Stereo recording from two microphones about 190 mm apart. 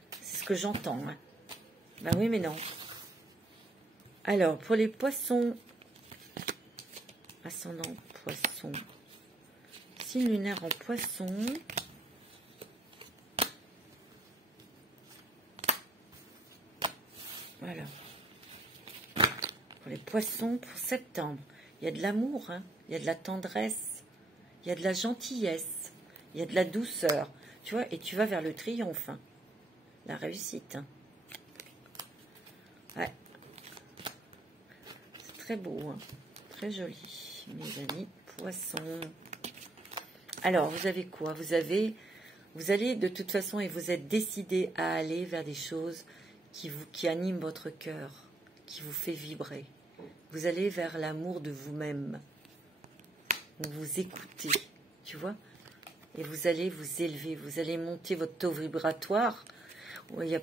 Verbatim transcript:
C'est ce que j'entends. Hein. Ben oui, mais non. Alors, pour les poissons, ascendant poisson, signe lunaire en poisson, voilà. Pour les poissons, pour septembre, il y a de l'amour, hein, il y a de la tendresse, il y a de la gentillesse, il y a de la douceur, tu vois, et tu vas vers le triomphe, hein, la réussite. Hein. Ouais. C'est très beau, hein, très joli, mes amis poissons. Alors, vous avez quoi? Vous avez, vous allez de toute façon, et vous êtes décidé à aller vers des choses qui vous, qui animent votre cœur, qui vous fait vibrer. Vous allez vers l'amour de vous-même. Vous vous écoutez, tu vois, et vous allez vous élever, vous allez monter votre taux vibratoire. Il y a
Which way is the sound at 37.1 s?
Centre (ahead or behind).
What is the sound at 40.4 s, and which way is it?
A woman's voice, centre (ahead or behind).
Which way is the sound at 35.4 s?
Centre (ahead or behind).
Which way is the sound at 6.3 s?
50° right (ahead or behind).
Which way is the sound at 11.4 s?
35° right (ahead or behind).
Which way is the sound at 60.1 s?
25° right (ahead or behind).